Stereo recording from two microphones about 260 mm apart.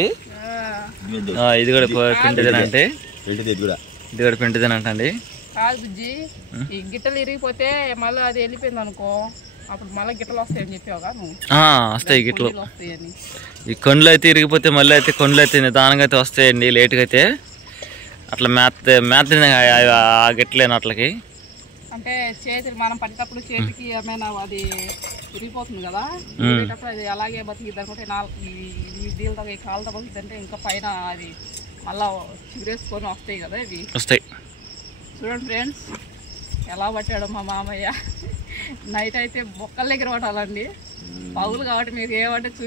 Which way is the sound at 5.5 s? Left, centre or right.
Left.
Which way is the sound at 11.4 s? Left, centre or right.
Centre.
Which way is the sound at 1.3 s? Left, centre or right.
Centre.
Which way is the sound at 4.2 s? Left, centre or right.
Centre.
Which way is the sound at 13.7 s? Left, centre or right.
Centre.